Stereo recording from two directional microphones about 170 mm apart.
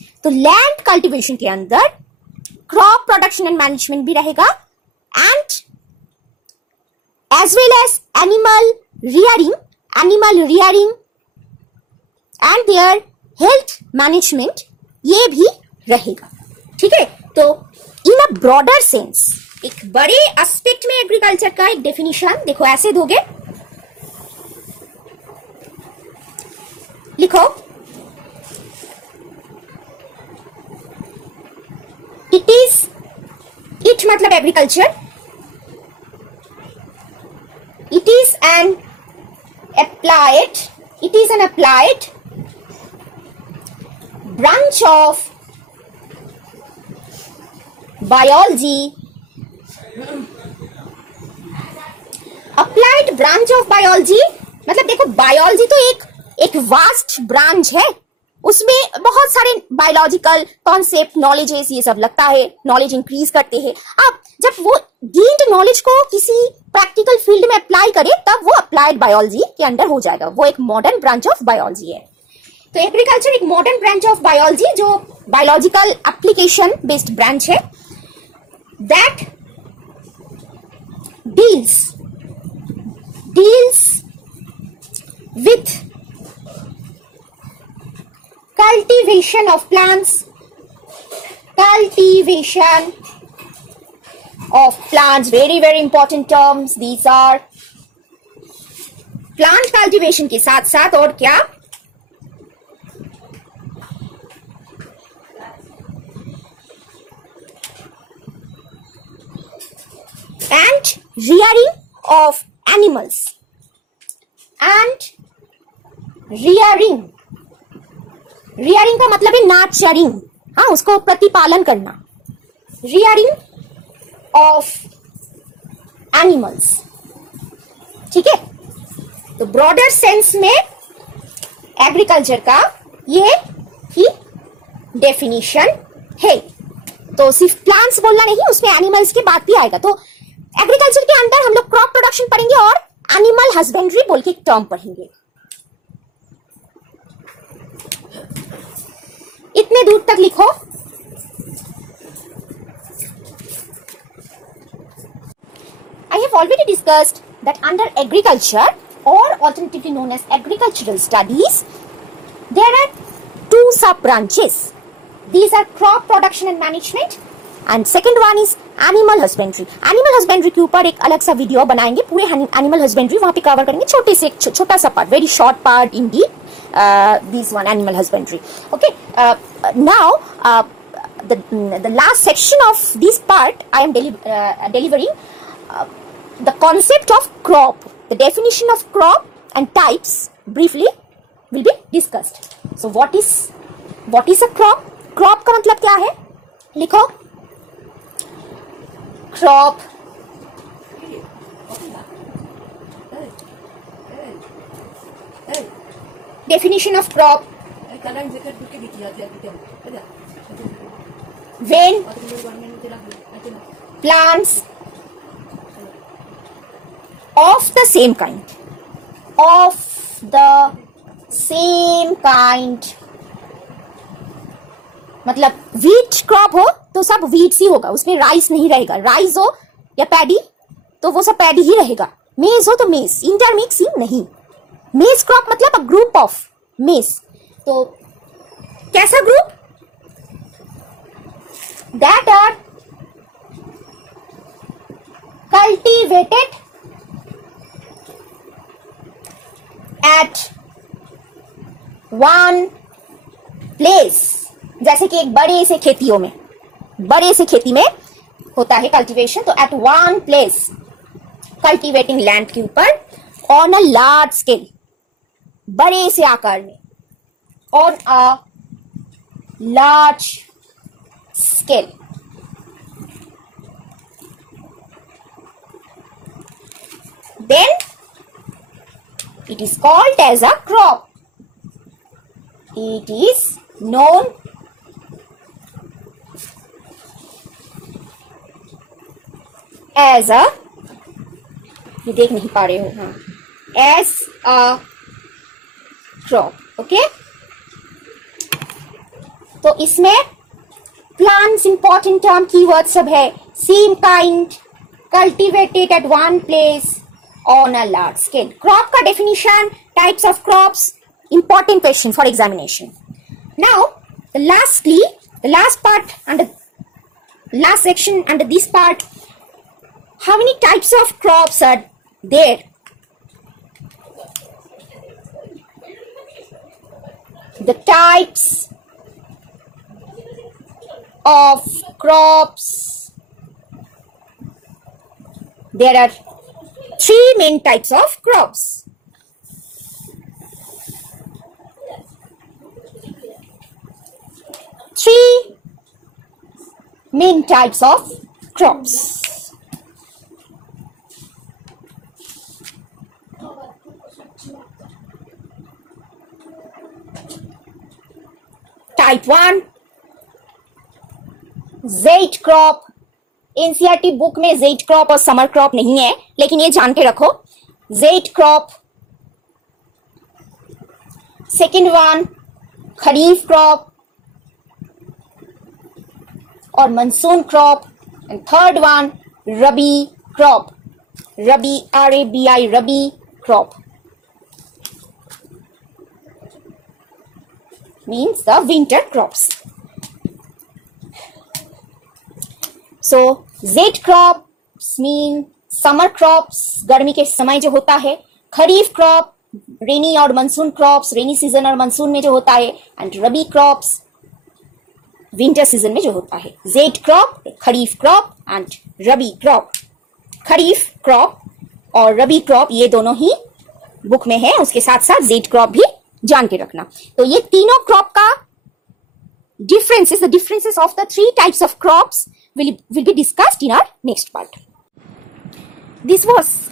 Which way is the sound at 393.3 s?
45° right (ahead or behind).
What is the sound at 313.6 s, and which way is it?
Speech, 45° right (ahead or behind).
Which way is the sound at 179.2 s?
45° right (ahead or behind).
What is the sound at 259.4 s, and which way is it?
Speech, 30° right (ahead or behind).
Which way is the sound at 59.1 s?
20° right (ahead or behind).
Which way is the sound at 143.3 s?
30° right (ahead or behind).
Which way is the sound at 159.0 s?
20° right (ahead or behind).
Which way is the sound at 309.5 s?
50° right (ahead or behind).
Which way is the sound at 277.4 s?
55° right (ahead or behind).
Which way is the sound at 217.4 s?
40° right (ahead or behind).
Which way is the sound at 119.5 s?
30° right (ahead or behind).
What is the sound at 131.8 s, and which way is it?
Speech, 40° right (ahead or behind).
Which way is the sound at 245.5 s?
25° right (ahead or behind).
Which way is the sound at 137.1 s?
35° right (ahead or behind).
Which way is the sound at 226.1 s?
30° right (ahead or behind).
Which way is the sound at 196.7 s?
40° right (ahead or behind).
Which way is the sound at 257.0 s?
35° right (ahead or behind).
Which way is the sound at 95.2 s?
45° right (ahead or behind).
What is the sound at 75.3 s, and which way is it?
A woman's voice, 40° right (ahead or behind).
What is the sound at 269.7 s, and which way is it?
Speech, 30° right (ahead or behind).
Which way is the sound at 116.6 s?
30° right (ahead or behind).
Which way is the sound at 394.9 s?
50° right (ahead or behind).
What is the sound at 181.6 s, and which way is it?
Speech, 15° right (ahead or behind).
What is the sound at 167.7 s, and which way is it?
Speech, 20° right (ahead or behind).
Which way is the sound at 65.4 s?
30° right (ahead or behind).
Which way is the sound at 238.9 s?
65° right (ahead or behind).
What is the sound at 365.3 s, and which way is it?
A woman's voice, 50° right (ahead or behind).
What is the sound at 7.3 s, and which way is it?
A woman's voice, 25° right (ahead or behind).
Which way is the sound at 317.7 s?
75° right (ahead or behind).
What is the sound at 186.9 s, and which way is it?
Speech, 40° right (ahead or behind).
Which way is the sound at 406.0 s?
40° right (ahead or behind).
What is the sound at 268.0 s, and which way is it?
Speech, 35° right (ahead or behind).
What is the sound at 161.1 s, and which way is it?
A woman's voice, 35° right (ahead or behind).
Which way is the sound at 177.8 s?
30° right (ahead or behind).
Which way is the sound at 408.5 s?
70° right (ahead or behind).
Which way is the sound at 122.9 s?
55° right (ahead or behind).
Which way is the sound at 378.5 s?
35° right (ahead or behind).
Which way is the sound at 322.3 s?
70° right (ahead or behind).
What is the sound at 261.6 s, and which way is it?
A woman's voice, 45° right (ahead or behind).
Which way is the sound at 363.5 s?
45° right (ahead or behind).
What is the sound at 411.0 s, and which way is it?
Speech, 55° right (ahead or behind).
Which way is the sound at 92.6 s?
40° right (ahead or behind).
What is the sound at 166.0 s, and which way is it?
A woman's voice, 35° right (ahead or behind).